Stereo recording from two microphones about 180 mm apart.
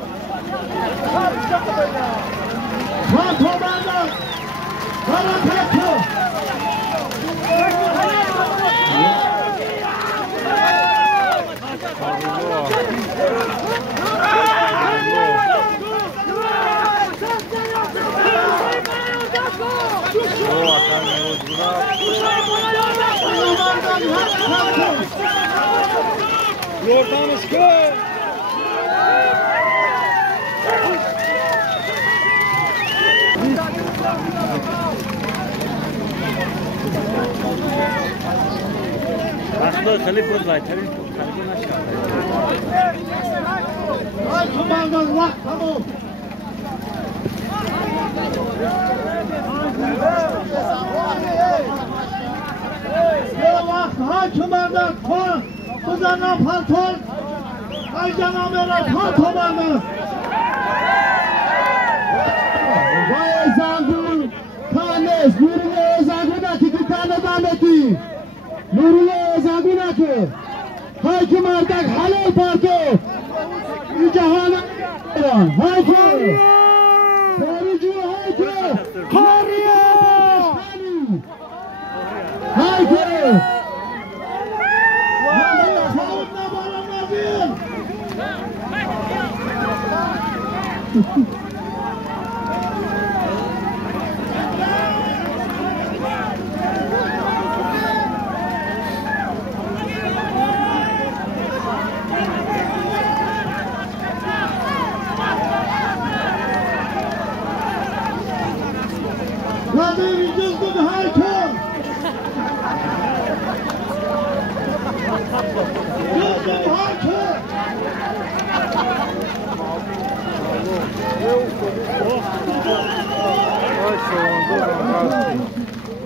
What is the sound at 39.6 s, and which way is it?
Speech, 65° left (ahead or behind).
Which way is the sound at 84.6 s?
55° right (ahead or behind).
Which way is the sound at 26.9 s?
60° left (ahead or behind).